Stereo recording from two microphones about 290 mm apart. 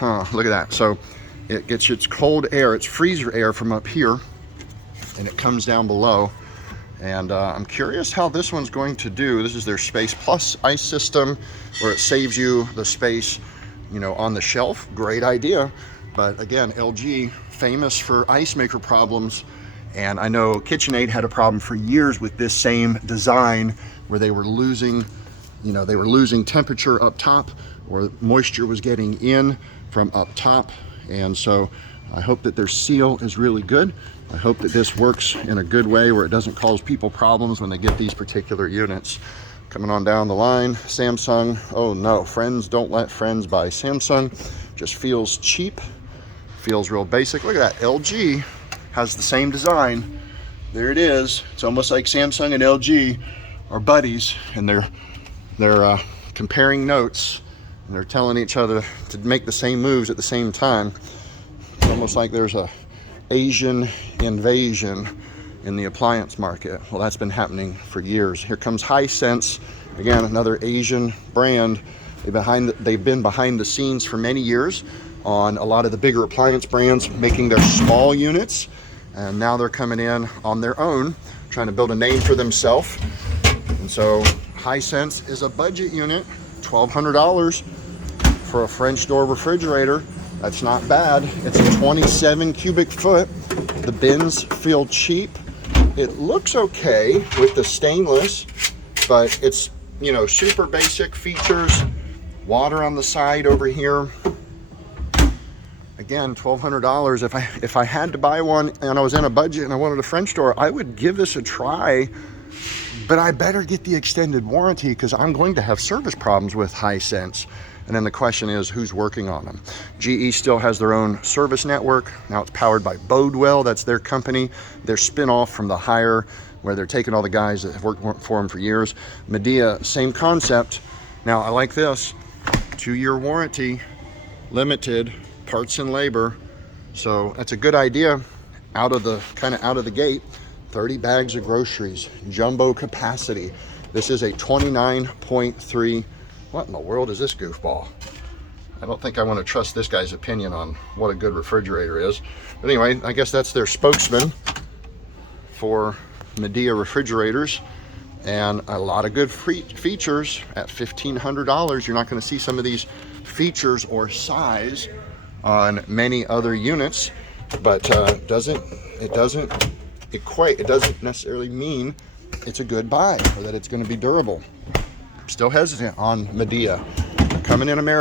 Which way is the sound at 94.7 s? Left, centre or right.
Left.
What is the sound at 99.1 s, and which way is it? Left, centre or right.
Speech, centre.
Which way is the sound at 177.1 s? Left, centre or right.
Centre.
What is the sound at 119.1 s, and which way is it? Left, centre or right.
Speech, centre.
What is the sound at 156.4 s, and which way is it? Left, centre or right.
Speech, centre.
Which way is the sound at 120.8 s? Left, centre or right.
Centre.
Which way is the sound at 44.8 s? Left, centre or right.
Left.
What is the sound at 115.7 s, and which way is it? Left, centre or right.
Speech, right.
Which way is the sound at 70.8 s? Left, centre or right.
Left.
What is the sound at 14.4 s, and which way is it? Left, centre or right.
Speech, centre.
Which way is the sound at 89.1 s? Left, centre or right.
Left.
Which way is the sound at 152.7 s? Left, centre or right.
Centre.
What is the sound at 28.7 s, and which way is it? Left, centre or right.
Speech, right.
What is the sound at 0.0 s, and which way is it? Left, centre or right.
Speech, centre.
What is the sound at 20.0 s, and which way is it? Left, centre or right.
Speech, centre.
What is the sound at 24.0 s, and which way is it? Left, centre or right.
Speech, right.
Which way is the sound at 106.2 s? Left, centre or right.
Right.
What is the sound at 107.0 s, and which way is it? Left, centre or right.
Speech, centre.